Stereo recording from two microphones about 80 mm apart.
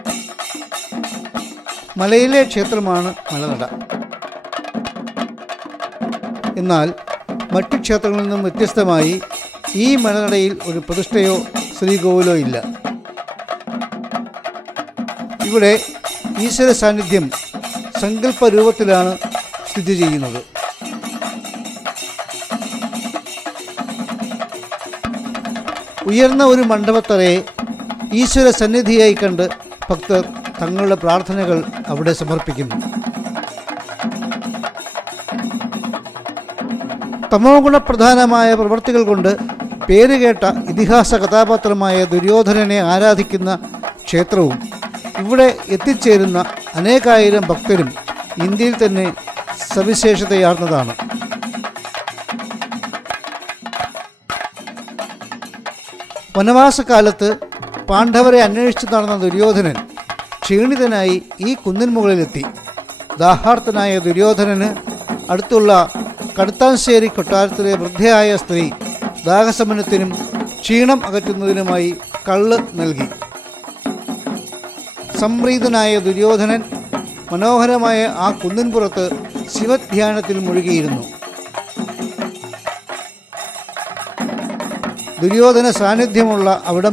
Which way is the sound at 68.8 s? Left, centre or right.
Right.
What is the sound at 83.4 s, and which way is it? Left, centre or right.
Music, centre.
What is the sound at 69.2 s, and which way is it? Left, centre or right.
Speech, centre.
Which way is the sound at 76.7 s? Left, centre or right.
Centre.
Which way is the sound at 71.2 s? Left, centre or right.
Centre.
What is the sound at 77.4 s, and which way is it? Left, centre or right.
Speech, centre.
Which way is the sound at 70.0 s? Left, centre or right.
Right.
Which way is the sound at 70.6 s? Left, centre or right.
Centre.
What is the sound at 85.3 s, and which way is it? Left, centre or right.
Speech, centre.